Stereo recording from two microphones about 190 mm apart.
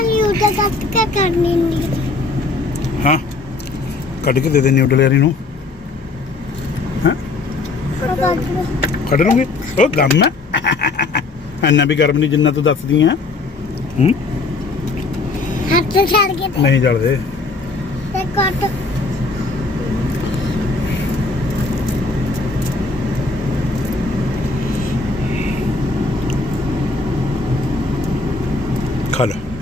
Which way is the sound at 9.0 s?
40° left (ahead or behind).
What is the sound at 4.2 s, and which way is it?
Speech, 60° left (ahead or behind).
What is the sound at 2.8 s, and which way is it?
Vehicle, 40° left (ahead or behind).